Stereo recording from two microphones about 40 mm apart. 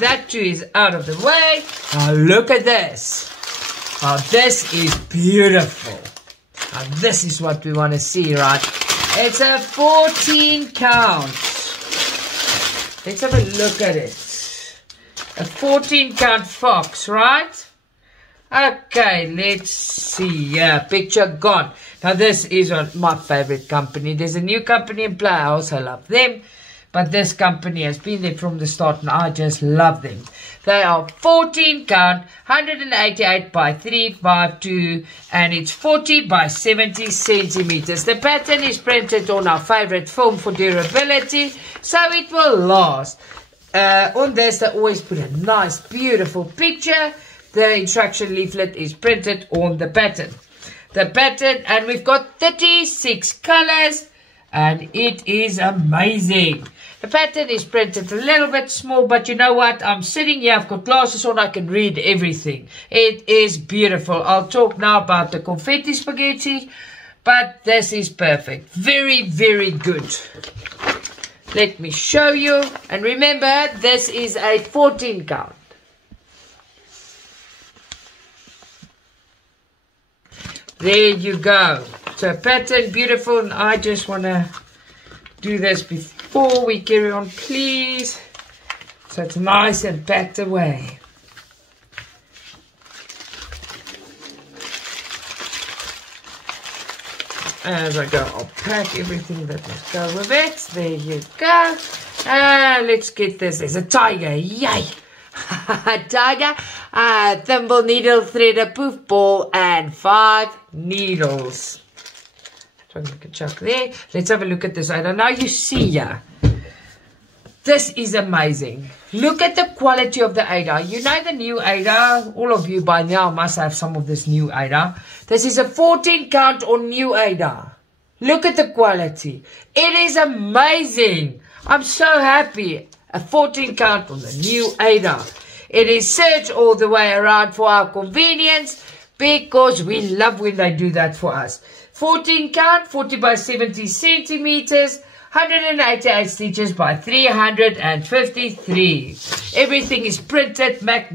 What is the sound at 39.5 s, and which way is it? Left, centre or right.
Speech, right.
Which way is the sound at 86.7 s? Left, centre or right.
Centre.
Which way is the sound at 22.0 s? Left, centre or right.
Right.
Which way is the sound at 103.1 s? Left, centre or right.
Right.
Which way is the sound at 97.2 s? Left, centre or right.
Centre.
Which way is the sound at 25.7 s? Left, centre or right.
Right.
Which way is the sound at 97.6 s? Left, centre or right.
Centre.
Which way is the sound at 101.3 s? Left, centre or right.
Centre.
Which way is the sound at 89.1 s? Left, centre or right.
Right.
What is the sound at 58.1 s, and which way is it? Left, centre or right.
Speech, centre.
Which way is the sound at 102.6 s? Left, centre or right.
Right.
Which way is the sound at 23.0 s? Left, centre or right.
Right.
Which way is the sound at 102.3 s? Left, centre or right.
Centre.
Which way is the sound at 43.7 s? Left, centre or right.
Right.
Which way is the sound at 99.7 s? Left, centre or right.
Right.